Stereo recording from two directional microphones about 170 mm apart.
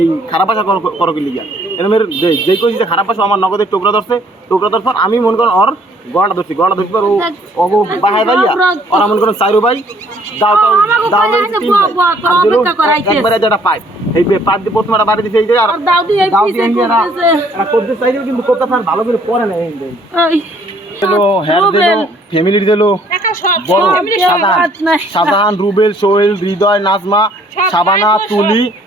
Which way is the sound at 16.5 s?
15° right (ahead or behind).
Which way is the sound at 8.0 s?
30° left (ahead or behind).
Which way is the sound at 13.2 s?
30° left (ahead or behind).